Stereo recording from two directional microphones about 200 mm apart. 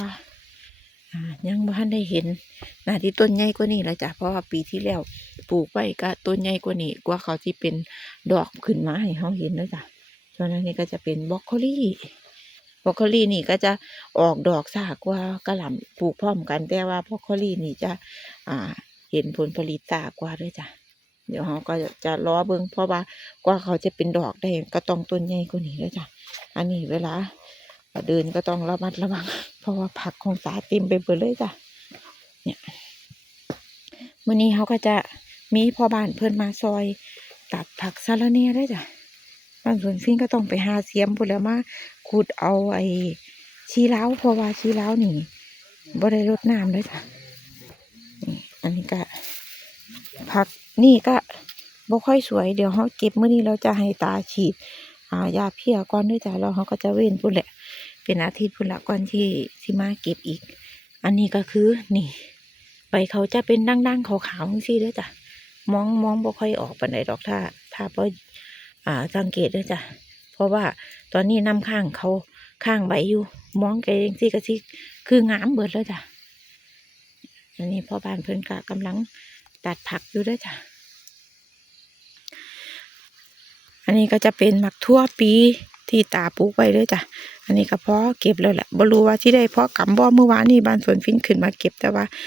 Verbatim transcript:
ยังบ่ทันได้เห็นหน้าที่ต้นใหญ่กว่านี้ละจ้ะเพราะว่าปีที่แล้วปลูกไว้ก็ต้นใหญ่กว่านี้กว่าเขาที่เป็นดอกขึ้นมาให้เขาเห็นนะจ้ะส่วนอันนี้ก็จะเป็นบรอกโคลีบรอกโคลีนี่ก็จะออกดอกซากว่ากระหล่ำปลูกพร้อมกันแต่ว่าบรอกโคลีนี่จะอ่าเห็นผลผลิตซากว่าด้วยจ้ะเดี๋ยวเขาก็จะรอเบิ่งเพราะว่ากว่าเขาจะเป็นดอกได้ก็ต้องต้นใหญ่กว่านี้ด้วยจ้ะอันนี้เวลาเดินก็ต้องระมัดระวังเพราะว่าผักของสาเต็มไปหมดเลยจ้ะเนี่ยวันนี้เขาก็จะมีพ่อบ้านเพื่อนมาซอยตัดผักสะระแหน่ได้จ้ะบางส่วนฟิ้งก็ต้องไปหาเสียมพุ่นแล้วมาขุดเอาไอ้ชีเล้าเพราะว่าชีเล้านี่บ่ได้รดน้ำเลยจ้ะนี่อันนี้ก็ผักนี่ก็บ่ค่อยสวยเดี๋ยวเขาเก็บมื้อนี้เราจะให้ตาฉีดอ่ายาเพี้ยก่อนด้วยจ้ะแล้วเขาก็จะเว้นพุ่นแหละเป็นอาทิตย์พุ่นละก่อนที่ที่มาเก็บอีกอันนี้ก็คือนี่ใบเขาจะเป็นด่างๆขาวๆซี่ด้วยจ้ะมองมองบ่ค่อยออกปานใดดอกถ้าถ้าพออ่าสังเกตด้วยจ้ะเพราะว่าตอนนี้น้ำข้างเขาข้างใบอยู่มองไกลซี่ก็ซี่คืองามเบิดแล้วจ้ะอันนี้พ่อบ้านเพิ่นก็กำลังตัดผักอยู่ด้วยจ้ะอันนี้ก็จะเป็นหมักทั่วปีที่ตาปลูกไว้ด้วยจ้ะอันนี้ก็พอเก็บแล้วแหละบ่รู้ว่าที่ได้พอกำบ่เมื่อวานนี้บ้านสวนฟินขึ้นมาเก็บแต่ว่า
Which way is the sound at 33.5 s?
20° right (ahead or behind).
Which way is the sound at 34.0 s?
Centre (ahead or behind).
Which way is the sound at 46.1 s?
10° left (ahead or behind).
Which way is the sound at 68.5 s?
5° left (ahead or behind).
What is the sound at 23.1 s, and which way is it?
Speech, 5° right (ahead or behind).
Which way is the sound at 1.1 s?
Centre (ahead or behind).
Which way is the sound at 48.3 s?
15° left (ahead or behind).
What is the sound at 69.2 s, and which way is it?
Speech, 5° left (ahead or behind).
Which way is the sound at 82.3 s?
Centre (ahead or behind).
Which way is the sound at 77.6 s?
5° left (ahead or behind).